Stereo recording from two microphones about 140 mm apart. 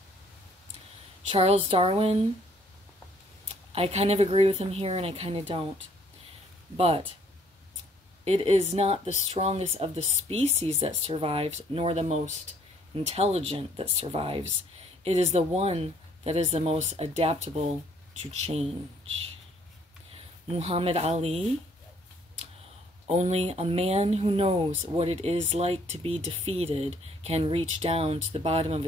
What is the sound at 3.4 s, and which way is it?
Speech, 45° right (ahead or behind).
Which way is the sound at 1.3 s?
45° right (ahead or behind).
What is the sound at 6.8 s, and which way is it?
Speech, 45° right (ahead or behind).